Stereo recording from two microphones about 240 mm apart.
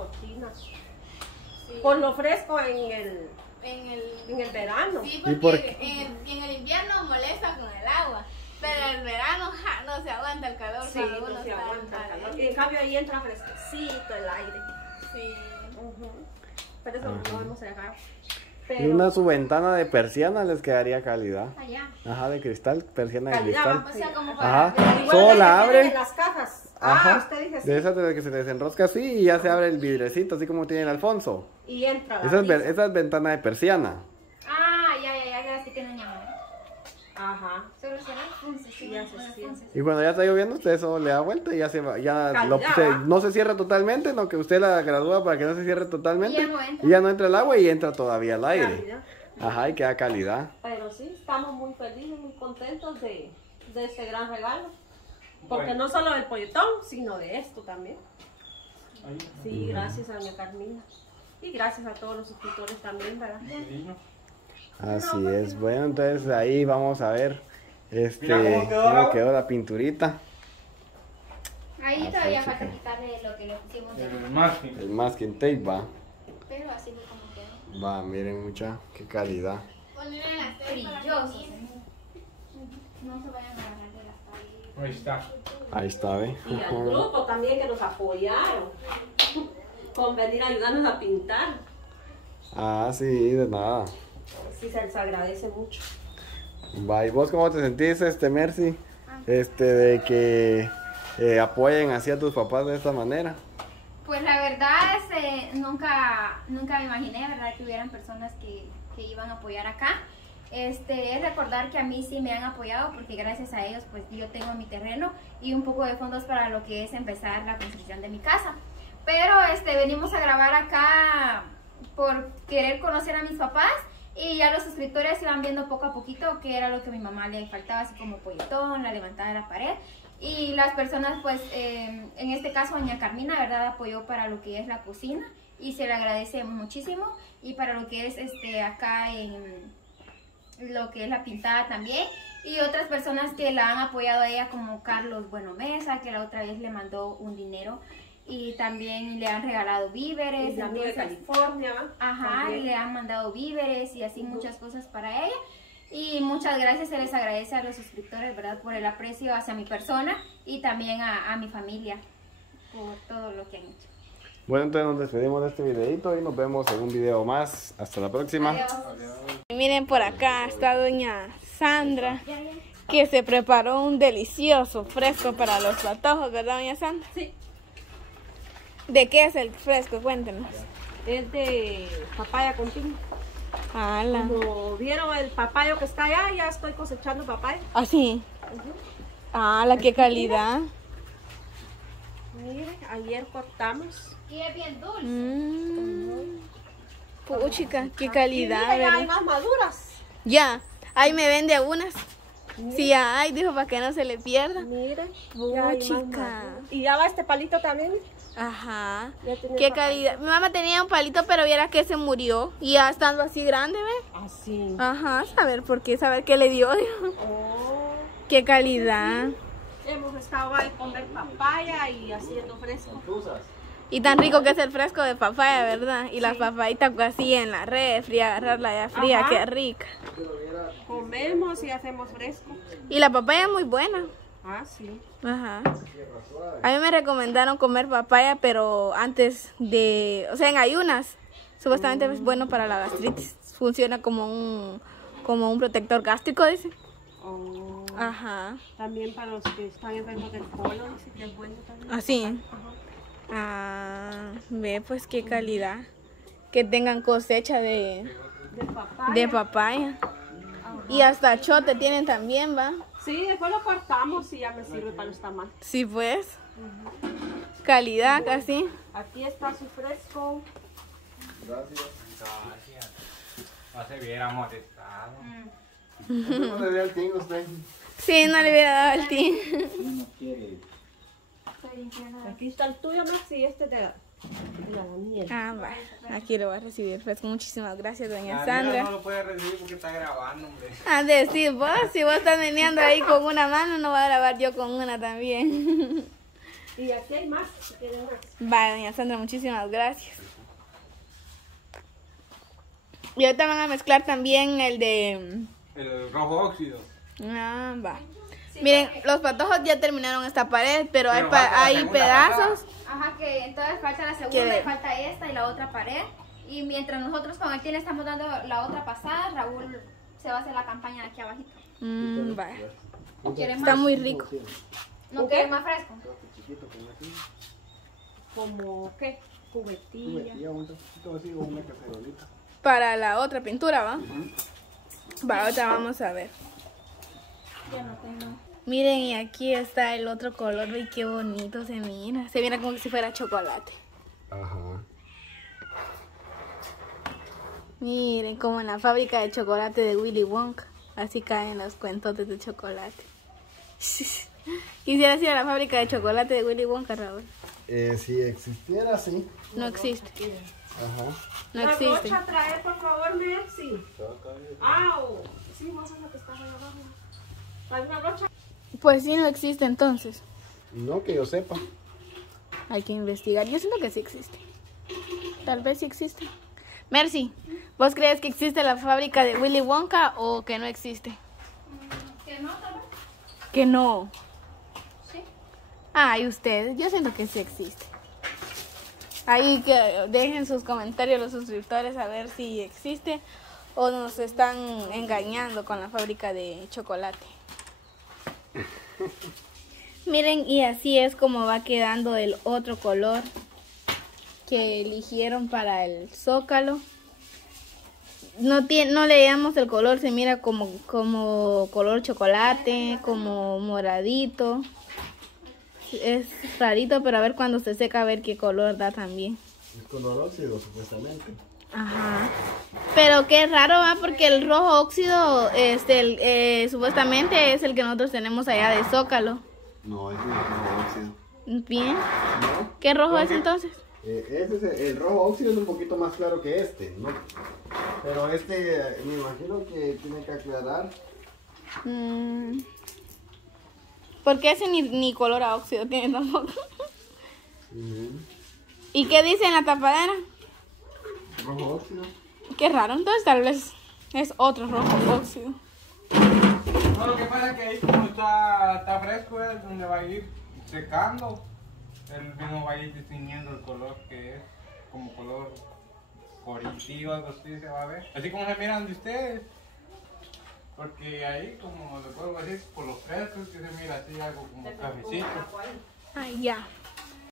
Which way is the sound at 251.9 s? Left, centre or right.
Centre.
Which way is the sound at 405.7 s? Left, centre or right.
Centre.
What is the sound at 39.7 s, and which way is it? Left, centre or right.
Speech, centre.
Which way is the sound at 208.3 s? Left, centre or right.
Centre.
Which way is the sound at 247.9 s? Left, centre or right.
Centre.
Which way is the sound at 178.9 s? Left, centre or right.
Centre.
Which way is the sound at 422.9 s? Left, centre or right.
Centre.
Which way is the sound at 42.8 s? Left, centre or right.
Centre.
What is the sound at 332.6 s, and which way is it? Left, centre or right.
A woman's voice, centre.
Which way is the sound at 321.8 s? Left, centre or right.
Centre.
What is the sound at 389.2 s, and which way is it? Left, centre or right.
A woman's voice, centre.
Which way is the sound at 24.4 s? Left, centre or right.
Centre.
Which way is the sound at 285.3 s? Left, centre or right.
Centre.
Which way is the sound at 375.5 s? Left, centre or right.
Centre.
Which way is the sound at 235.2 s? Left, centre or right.
Centre.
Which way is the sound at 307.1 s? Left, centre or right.
Centre.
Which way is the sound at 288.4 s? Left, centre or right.
Centre.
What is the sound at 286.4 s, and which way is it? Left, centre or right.
A woman's voice, centre.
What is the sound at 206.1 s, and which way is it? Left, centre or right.
A woman's voice, centre.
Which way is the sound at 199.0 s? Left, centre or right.
Centre.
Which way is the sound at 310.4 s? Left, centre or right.
Centre.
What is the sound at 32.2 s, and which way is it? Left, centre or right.
Speech, centre.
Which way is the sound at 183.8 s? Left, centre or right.
Centre.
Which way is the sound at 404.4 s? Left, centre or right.
Centre.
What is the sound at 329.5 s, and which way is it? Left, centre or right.
Speech, right.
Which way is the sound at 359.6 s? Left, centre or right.
Centre.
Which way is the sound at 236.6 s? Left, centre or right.
Centre.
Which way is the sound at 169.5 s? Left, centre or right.
Centre.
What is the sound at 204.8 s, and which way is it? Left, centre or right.
A woman's voice, centre.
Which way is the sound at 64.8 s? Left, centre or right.
Centre.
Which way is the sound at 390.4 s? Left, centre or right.
Centre.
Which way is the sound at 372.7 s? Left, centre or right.
Centre.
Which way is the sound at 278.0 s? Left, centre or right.
Centre.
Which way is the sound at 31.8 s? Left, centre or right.
Centre.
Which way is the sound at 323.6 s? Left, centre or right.
Centre.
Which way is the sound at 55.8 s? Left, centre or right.
Centre.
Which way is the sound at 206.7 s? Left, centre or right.
Centre.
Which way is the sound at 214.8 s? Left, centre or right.
Centre.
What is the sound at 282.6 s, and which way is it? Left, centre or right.
Speech, right.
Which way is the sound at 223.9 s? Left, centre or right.
Centre.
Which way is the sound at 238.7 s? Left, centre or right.
Centre.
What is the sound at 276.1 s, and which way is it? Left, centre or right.
A woman's voice, centre.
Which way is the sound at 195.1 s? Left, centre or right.
Centre.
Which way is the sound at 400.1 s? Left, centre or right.
Centre.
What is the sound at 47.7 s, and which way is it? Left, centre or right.
A man's voice, centre.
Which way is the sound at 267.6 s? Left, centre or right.
Centre.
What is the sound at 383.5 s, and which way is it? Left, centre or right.
Speech, centre.